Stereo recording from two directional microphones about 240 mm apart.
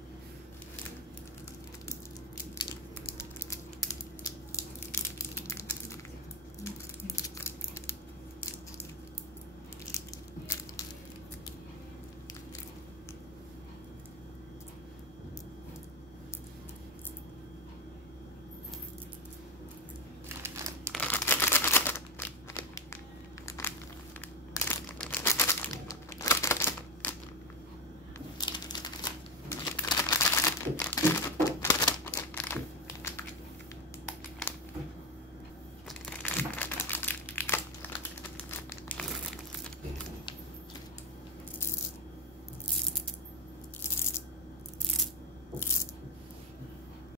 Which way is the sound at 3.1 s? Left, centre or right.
Centre.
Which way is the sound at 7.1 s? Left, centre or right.
Centre.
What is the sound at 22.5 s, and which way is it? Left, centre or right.
Clapping, centre.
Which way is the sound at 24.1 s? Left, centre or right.
Centre.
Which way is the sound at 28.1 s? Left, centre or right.
Centre.